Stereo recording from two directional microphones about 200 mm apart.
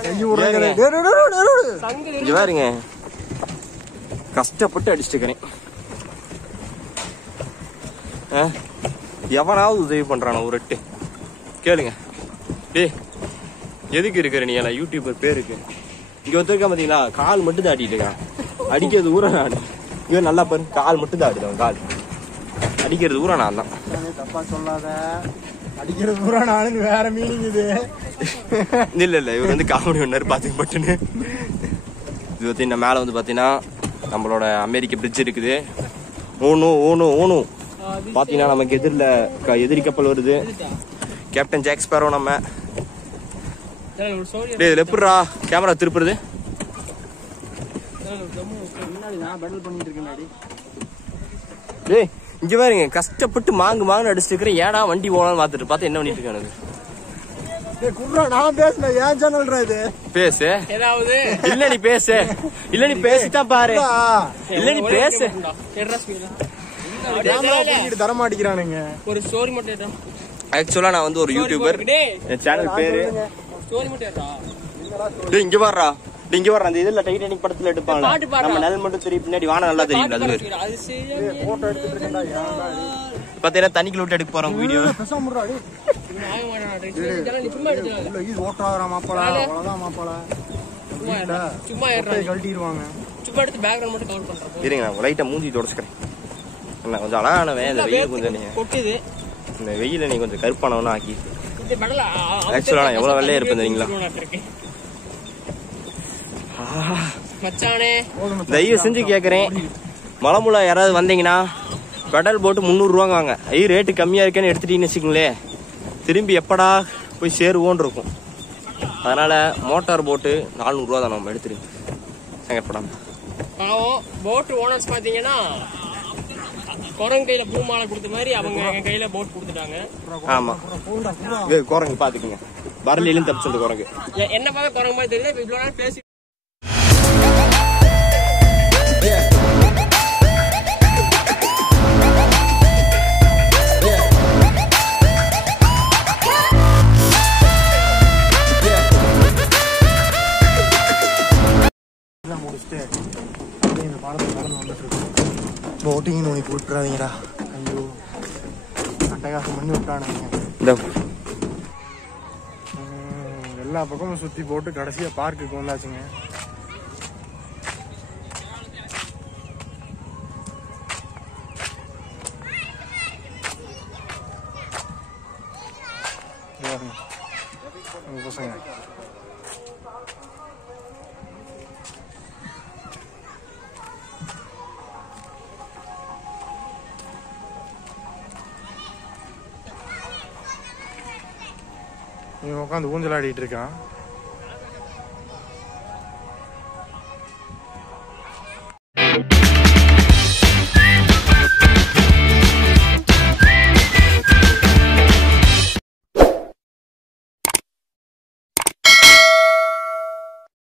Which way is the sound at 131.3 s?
30° left (ahead or behind).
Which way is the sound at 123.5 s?
45° right (ahead or behind).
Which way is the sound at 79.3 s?
Centre (ahead or behind).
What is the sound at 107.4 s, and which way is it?
Speech, 45° right (ahead or behind).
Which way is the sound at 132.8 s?
35° left (ahead or behind).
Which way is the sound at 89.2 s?
45° right (ahead or behind).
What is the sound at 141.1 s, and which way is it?
Music, centre (ahead or behind).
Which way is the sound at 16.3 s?
25° left (ahead or behind).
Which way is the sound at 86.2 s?
45° right (ahead or behind).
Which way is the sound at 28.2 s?
Centre (ahead or behind).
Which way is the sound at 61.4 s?
Centre (ahead or behind).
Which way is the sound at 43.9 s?
50° right (ahead or behind).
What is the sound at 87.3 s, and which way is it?
A man's voice, 60° right (ahead or behind).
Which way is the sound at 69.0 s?
40° right (ahead or behind).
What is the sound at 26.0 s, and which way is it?
Speech, 15° right (ahead or behind).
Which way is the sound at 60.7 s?
45° right (ahead or behind).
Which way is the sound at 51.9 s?
10° left (ahead or behind).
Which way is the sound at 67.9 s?
Centre (ahead or behind).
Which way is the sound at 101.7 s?
40° right (ahead or behind).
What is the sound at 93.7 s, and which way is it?
Speech, 45° right (ahead or behind).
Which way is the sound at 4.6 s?
15° left (ahead or behind).